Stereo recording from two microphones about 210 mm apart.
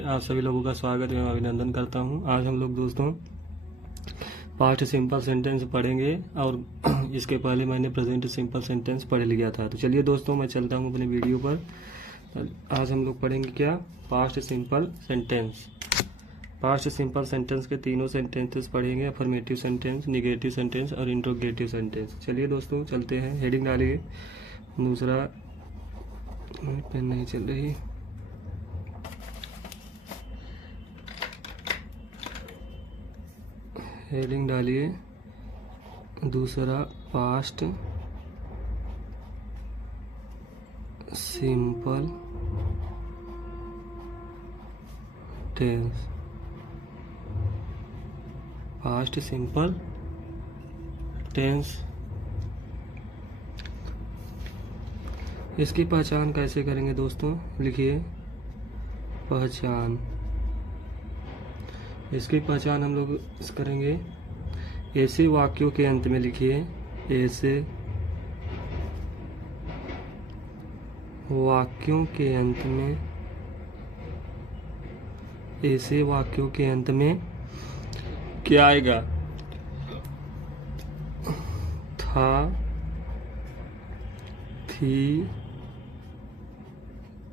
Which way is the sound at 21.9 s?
50° right (ahead or behind).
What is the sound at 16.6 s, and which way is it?
Speech, 30° right (ahead or behind).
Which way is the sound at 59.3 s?
45° right (ahead or behind).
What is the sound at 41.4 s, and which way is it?
Speech, 50° right (ahead or behind).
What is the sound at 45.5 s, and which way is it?
Speech, 45° right (ahead or behind).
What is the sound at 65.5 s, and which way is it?
Speech, 45° right (ahead or behind).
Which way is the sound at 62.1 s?
50° right (ahead or behind).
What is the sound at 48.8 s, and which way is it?
Speech, 40° right (ahead or behind).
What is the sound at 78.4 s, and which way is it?
A man's voice, 40° right (ahead or behind).